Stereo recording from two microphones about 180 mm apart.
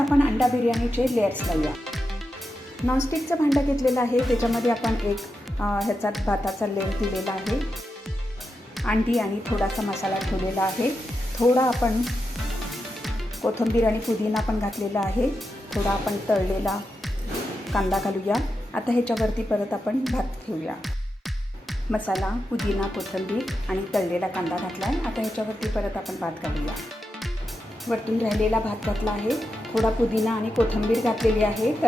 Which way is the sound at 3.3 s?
15° left (ahead or behind).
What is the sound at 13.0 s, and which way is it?
Music, centre (ahead or behind).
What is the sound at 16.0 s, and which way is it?
Speech, centre (ahead or behind).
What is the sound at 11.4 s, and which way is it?
Speech, 20° left (ahead or behind).